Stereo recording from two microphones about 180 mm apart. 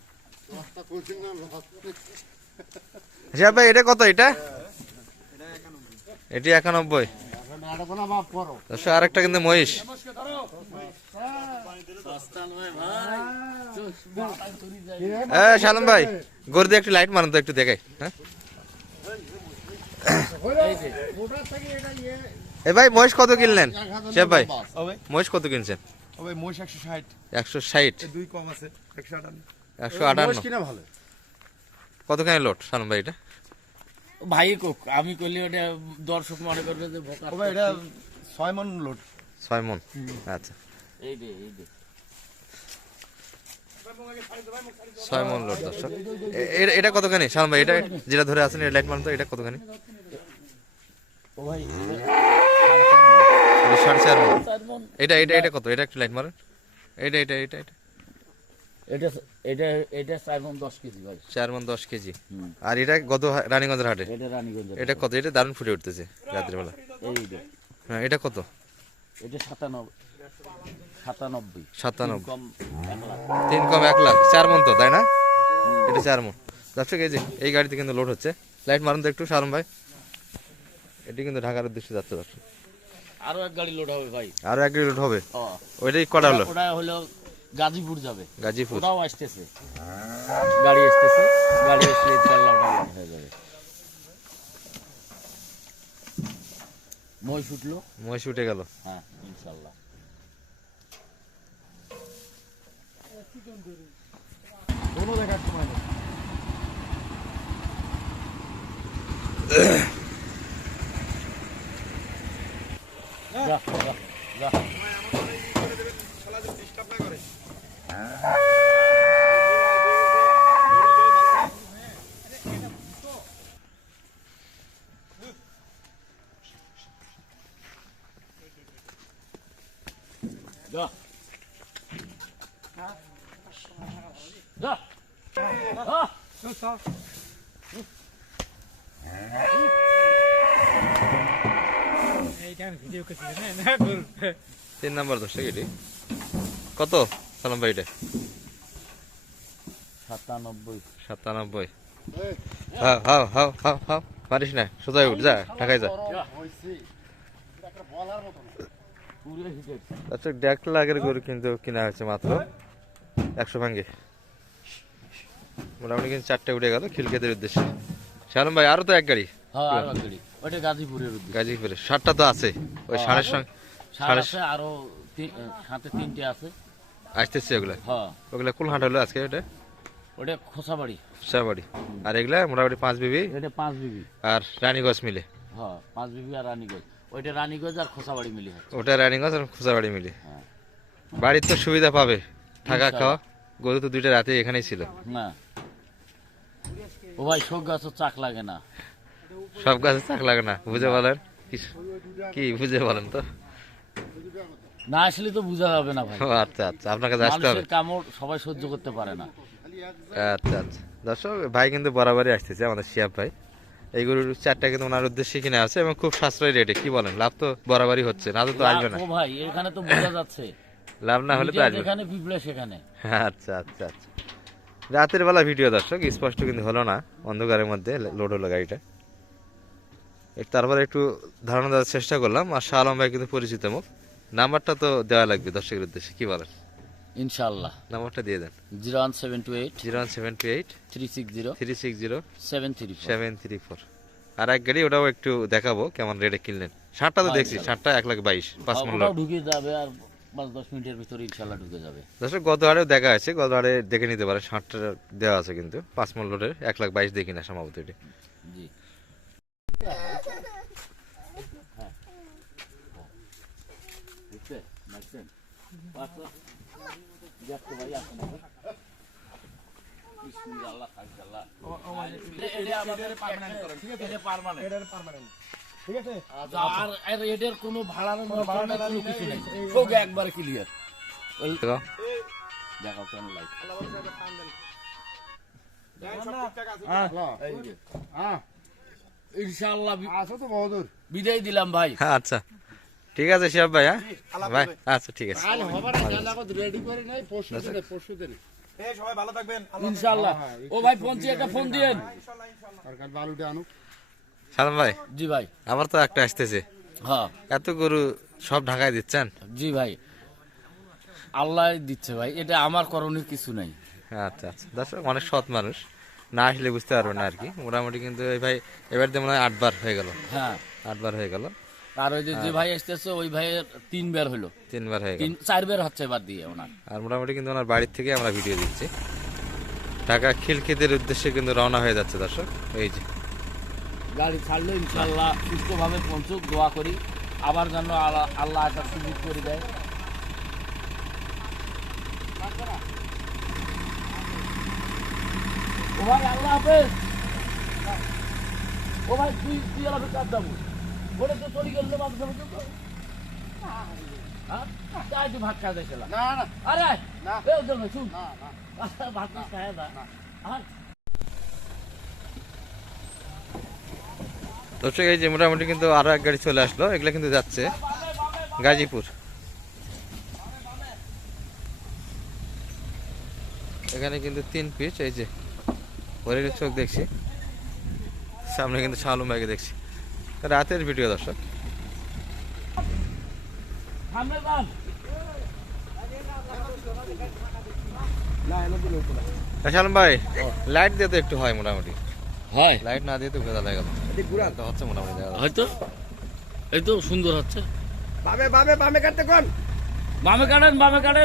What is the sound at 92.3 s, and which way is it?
Livestock, 80° right.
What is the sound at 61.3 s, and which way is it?
A man's voice, centre (ahead or behind).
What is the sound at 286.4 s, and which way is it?
A man's voice, 25° left (ahead or behind).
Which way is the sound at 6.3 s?
5° right (ahead or behind).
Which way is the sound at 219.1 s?
35° right (ahead or behind).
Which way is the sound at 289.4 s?
90° right.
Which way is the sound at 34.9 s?
80° right.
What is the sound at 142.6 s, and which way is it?
Speech, 30° right (ahead or behind).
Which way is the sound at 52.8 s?
35° right (ahead or behind).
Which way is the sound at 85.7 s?
5° right (ahead or behind).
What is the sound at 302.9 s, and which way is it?
Speech, 75° right (ahead or behind).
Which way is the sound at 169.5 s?
25° right (ahead or behind).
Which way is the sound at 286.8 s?
65° right (ahead or behind).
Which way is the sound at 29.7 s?
5° right (ahead or behind).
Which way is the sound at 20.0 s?
15° right (ahead or behind).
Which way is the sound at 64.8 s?
5° right (ahead or behind).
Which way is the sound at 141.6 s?
55° left (ahead or behind).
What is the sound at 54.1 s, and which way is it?
Speech, 30° right (ahead or behind).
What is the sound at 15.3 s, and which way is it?
A man's voice, 5° right (ahead or behind).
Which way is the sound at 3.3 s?
15° right (ahead or behind).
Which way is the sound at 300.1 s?
80° right.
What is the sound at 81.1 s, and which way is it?
A man's voice, centre (ahead or behind).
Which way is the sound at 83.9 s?
55° right (ahead or behind).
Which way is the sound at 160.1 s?
20° right (ahead or behind).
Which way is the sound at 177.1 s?
10° right (ahead or behind).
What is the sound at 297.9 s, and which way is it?
Speech, 70° right (ahead or behind).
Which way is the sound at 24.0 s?
10° right (ahead or behind).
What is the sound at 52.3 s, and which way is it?
Dog, 55° right (ahead or behind).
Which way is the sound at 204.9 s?
35° right (ahead or behind).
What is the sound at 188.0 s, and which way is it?
Speech, 25° right (ahead or behind).